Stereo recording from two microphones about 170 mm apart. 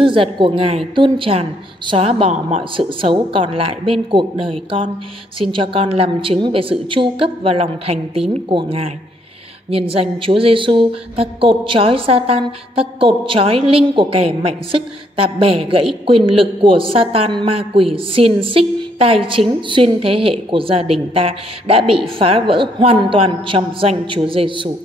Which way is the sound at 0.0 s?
30° right (ahead or behind).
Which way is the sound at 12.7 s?
30° right (ahead or behind).